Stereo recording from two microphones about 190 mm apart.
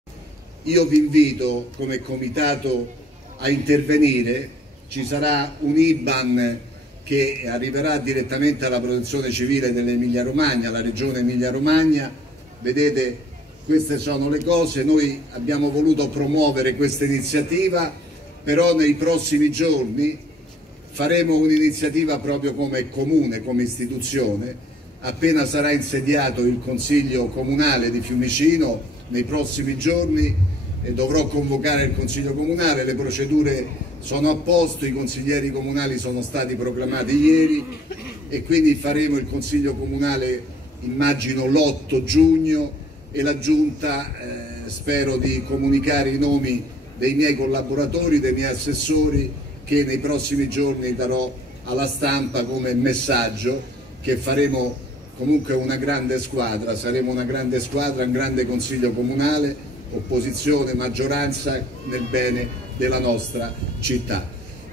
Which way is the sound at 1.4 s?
55° right (ahead or behind).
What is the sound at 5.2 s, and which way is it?
A man's voice, 60° right (ahead or behind).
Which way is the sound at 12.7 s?
55° right (ahead or behind).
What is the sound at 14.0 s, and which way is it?
A man's voice, 55° right (ahead or behind).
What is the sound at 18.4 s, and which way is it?
A man's voice, 60° right (ahead or behind).